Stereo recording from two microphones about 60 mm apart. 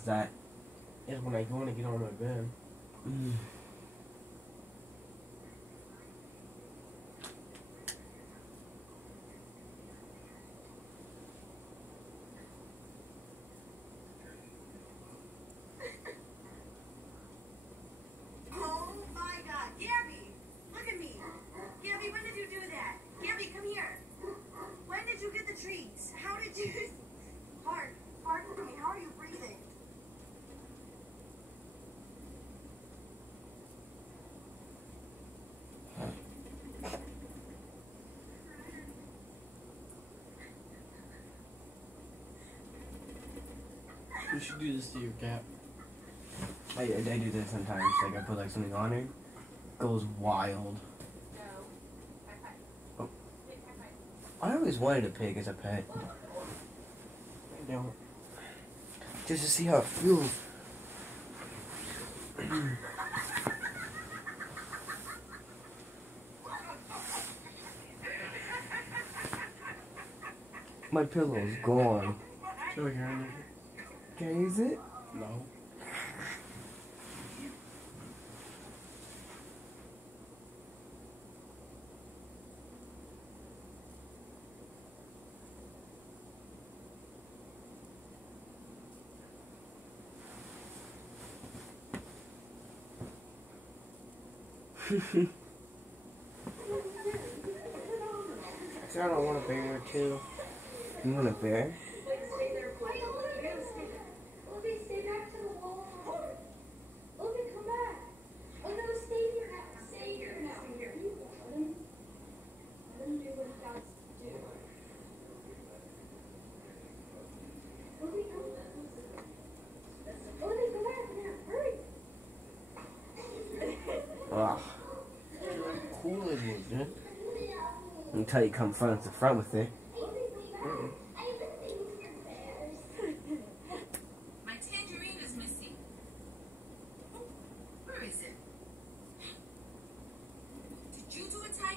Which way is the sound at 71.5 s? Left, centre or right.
Right.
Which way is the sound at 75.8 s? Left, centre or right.
Right.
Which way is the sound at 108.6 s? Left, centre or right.
Right.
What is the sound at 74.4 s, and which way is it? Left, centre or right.
Speech, right.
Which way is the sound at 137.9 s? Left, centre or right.
Right.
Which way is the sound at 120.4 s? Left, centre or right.
Right.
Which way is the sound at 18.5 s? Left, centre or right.
Right.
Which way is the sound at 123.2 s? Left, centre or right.
Right.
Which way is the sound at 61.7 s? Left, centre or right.
Right.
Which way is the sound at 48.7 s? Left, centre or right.
Centre.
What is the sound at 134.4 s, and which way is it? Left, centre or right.
Vehicle, right.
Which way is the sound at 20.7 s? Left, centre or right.
Right.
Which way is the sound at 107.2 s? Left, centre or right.
Right.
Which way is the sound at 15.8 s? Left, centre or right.
Right.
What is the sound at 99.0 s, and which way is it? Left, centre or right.
Speech, right.